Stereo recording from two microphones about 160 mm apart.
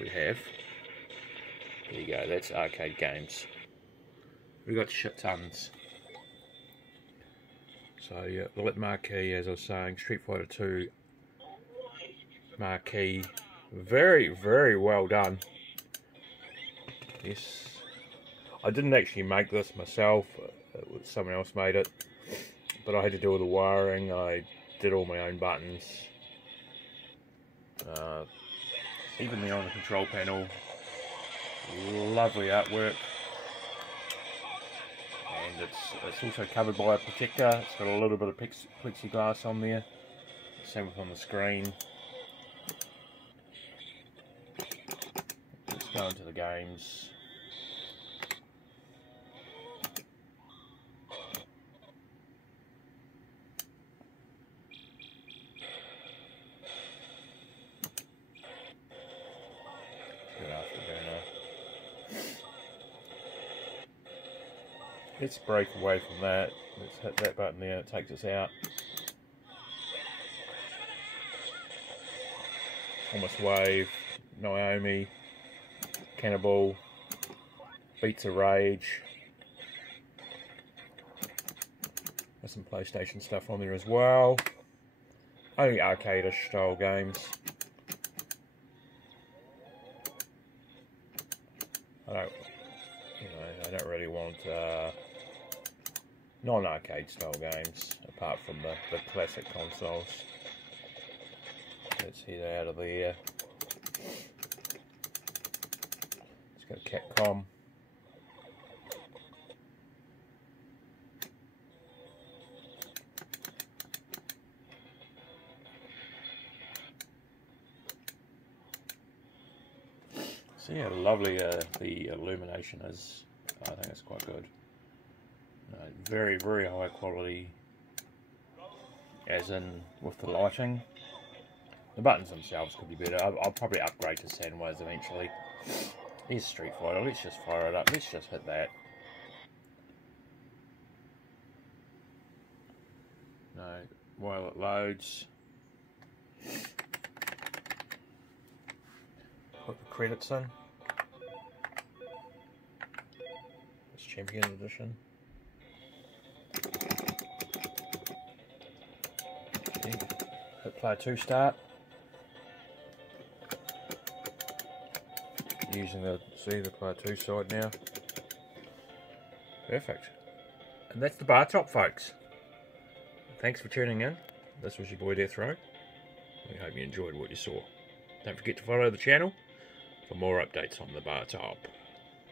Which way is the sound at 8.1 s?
15° left (ahead or behind).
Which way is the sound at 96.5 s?
15° left (ahead or behind).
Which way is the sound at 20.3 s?
25° left (ahead or behind).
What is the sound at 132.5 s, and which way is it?
Speech, 20° left (ahead or behind).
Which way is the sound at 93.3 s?
20° left (ahead or behind).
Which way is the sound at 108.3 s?
15° right (ahead or behind).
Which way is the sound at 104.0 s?
10° left (ahead or behind).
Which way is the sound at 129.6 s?
15° left (ahead or behind).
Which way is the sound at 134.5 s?
20° left (ahead or behind).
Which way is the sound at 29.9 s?
10° left (ahead or behind).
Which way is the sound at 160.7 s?
10° left (ahead or behind).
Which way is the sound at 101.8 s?
20° left (ahead or behind).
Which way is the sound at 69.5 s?
15° right (ahead or behind).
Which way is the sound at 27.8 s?
10° left (ahead or behind).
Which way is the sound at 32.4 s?
5° right (ahead or behind).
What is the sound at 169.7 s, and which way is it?
Speech, 10° left (ahead or behind).